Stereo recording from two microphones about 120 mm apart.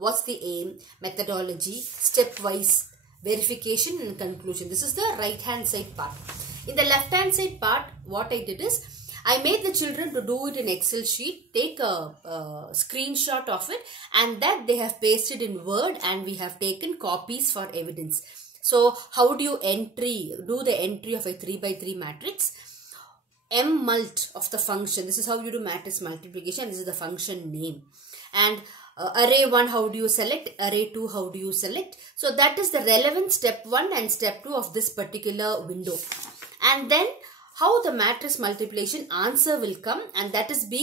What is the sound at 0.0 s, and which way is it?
A woman's voice, 35° right (ahead or behind).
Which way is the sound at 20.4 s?
40° right (ahead or behind).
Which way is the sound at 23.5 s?
35° right (ahead or behind).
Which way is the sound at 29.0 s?
40° right (ahead or behind).